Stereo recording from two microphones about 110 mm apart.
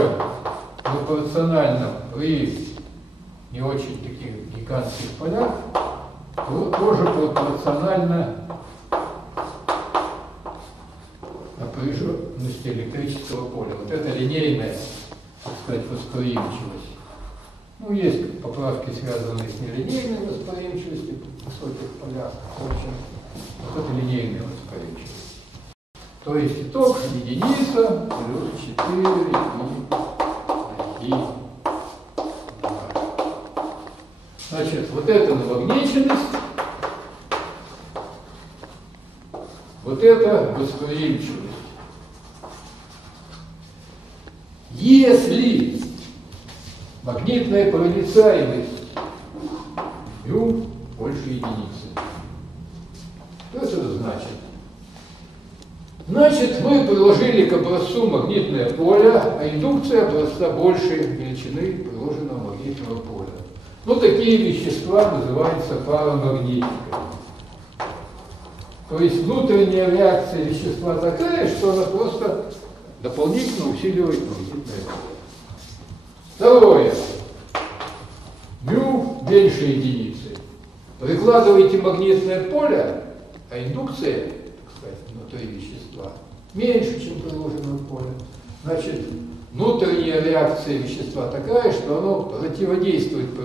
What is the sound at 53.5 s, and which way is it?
Speech, centre (ahead or behind).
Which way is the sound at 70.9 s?
15° right (ahead or behind).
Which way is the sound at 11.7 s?
10° right (ahead or behind).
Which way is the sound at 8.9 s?
10° right (ahead or behind).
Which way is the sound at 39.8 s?
10° right (ahead or behind).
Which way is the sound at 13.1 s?
25° right (ahead or behind).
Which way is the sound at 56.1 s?
5° right (ahead or behind).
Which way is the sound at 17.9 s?
15° right (ahead or behind).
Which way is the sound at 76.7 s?
5° right (ahead or behind).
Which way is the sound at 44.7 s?
5° right (ahead or behind).